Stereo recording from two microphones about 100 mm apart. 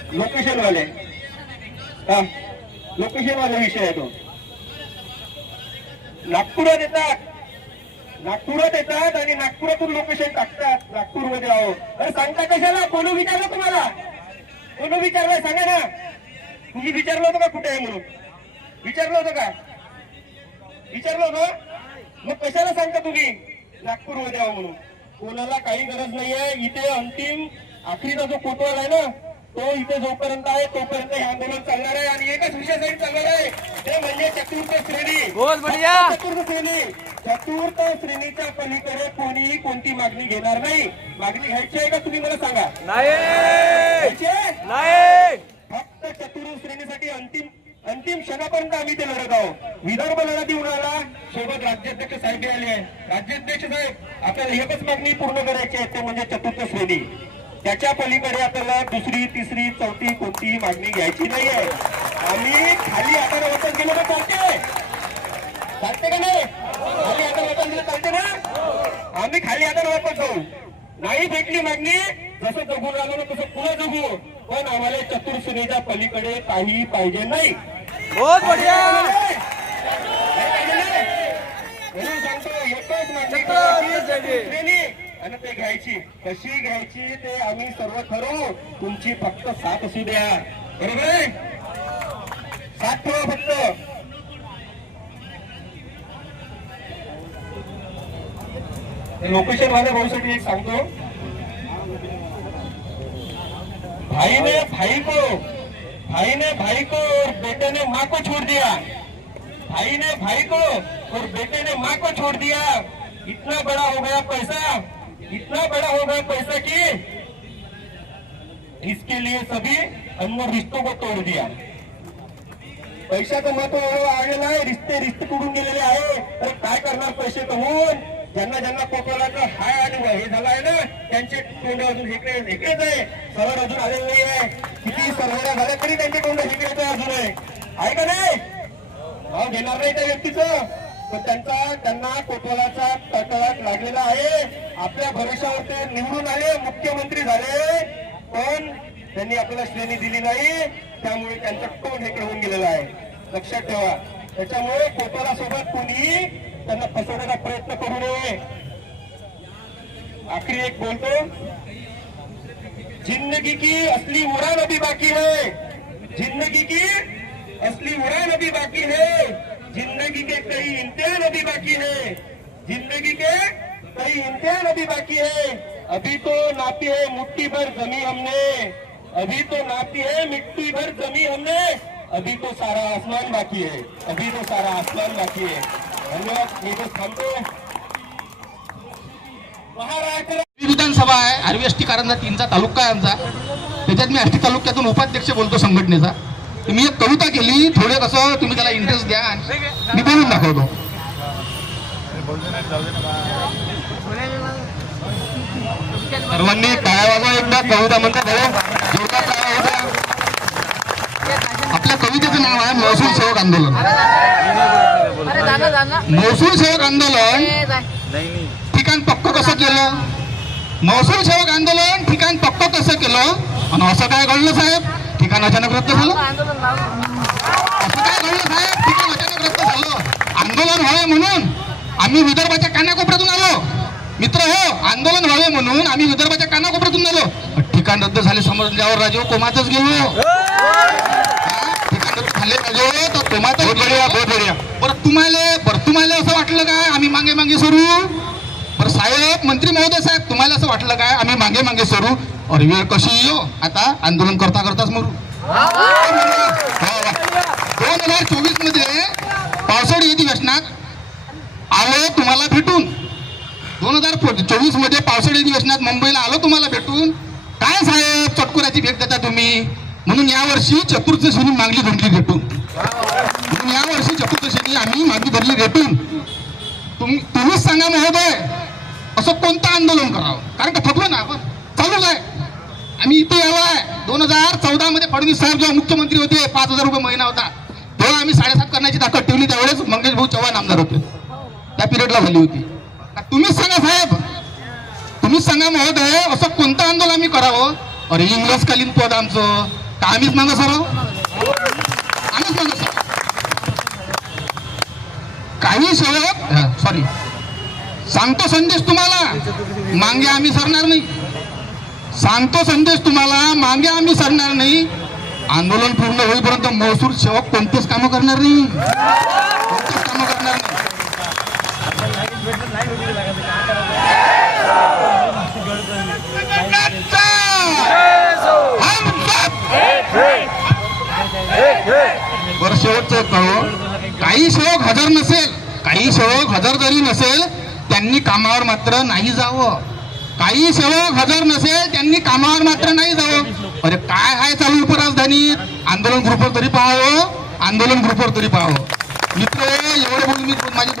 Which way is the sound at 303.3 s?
5° left (ahead or behind).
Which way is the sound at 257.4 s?
Centre (ahead or behind).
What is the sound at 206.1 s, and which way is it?
A man's voice, 5° left (ahead or behind).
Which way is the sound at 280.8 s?
Centre (ahead or behind).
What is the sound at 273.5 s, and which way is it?
Speech, centre (ahead or behind).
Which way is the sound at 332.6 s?
5° left (ahead or behind).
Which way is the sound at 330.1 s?
Centre (ahead or behind).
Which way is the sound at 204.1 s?
Centre (ahead or behind).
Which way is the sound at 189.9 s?
50° left (ahead or behind).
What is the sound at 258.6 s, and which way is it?
Speech, centre (ahead or behind).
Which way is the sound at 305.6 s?
Centre (ahead or behind).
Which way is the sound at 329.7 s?
15° left (ahead or behind).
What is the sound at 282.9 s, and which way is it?
A man's voice, 5° left (ahead or behind).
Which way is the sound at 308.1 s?
5° left (ahead or behind).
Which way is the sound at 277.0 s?
Centre (ahead or behind).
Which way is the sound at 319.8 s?
5° left (ahead or behind).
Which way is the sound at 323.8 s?
Centre (ahead or behind).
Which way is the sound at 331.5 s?
Centre (ahead or behind).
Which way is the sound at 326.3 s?
Centre (ahead or behind).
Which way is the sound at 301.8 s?
5° left (ahead or behind).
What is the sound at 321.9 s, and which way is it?
Run, centre (ahead or behind).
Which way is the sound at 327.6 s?
5° left (ahead or behind).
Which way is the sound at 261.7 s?
Centre (ahead or behind).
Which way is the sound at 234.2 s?
Centre (ahead or behind).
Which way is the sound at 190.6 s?
5° left (ahead or behind).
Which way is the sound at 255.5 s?
Centre (ahead or behind).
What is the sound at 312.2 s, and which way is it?
A man's voice, 5° left (ahead or behind).